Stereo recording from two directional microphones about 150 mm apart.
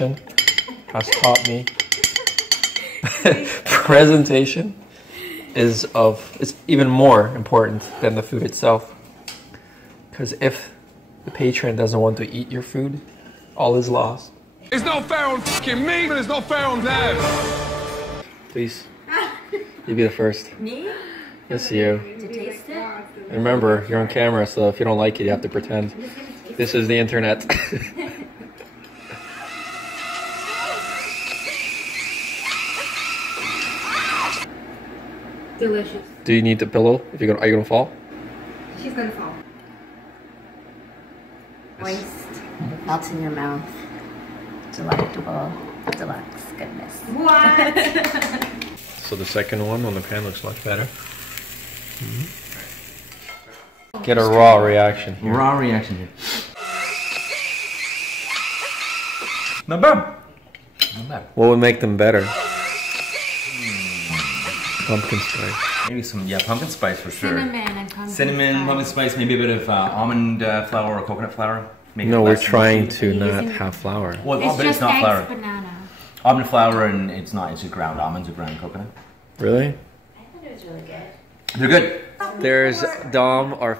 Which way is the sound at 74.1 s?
10° left (ahead or behind).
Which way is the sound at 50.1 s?
15° left (ahead or behind).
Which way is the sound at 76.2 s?
10° right (ahead or behind).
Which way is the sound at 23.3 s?
15° right (ahead or behind).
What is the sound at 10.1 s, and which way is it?
Speech, 10° left (ahead or behind).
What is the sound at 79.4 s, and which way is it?
Speech, 30° right (ahead or behind).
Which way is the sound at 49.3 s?
Centre (ahead or behind).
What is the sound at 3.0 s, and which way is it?
Speech, 10° left (ahead or behind).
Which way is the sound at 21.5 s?
10° right (ahead or behind).